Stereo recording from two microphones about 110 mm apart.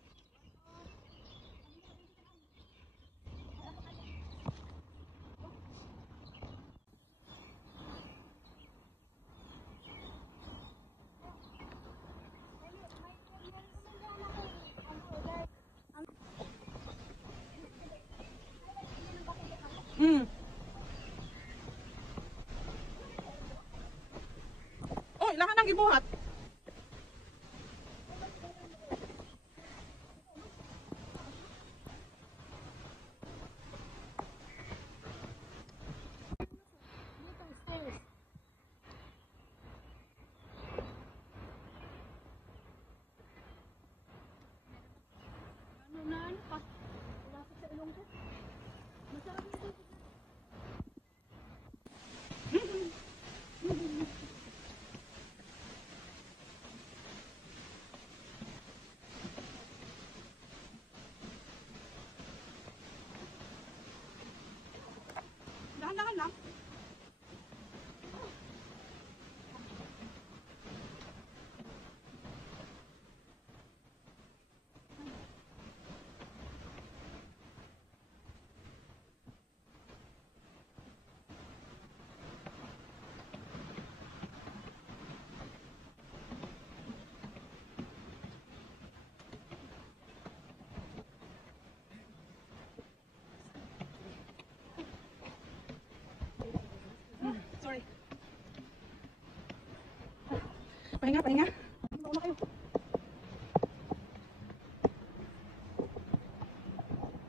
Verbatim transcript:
Hmm. Oh, lahan ang gibuhat. Ano na, ano pa? Lapit sa ilong ko. Masarap ito. Dahan-dahan lang. Sorry. Pahinga, pahinga. Mauna kayo.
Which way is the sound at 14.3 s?
20° left (ahead or behind).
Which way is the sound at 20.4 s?
20° left (ahead or behind).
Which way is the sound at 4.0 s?
15° right (ahead or behind).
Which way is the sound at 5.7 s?
15° left (ahead or behind).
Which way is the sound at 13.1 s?
20° left (ahead or behind).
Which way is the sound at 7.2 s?
20° left (ahead or behind).